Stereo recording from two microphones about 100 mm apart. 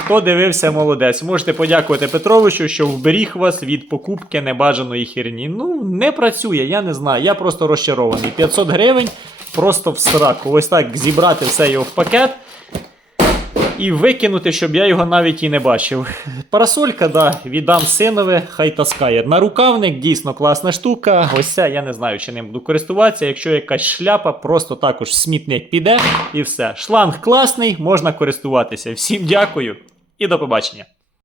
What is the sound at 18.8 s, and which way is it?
Speech, 85° right.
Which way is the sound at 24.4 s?
45° right (ahead or behind).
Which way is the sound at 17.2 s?
15° right (ahead or behind).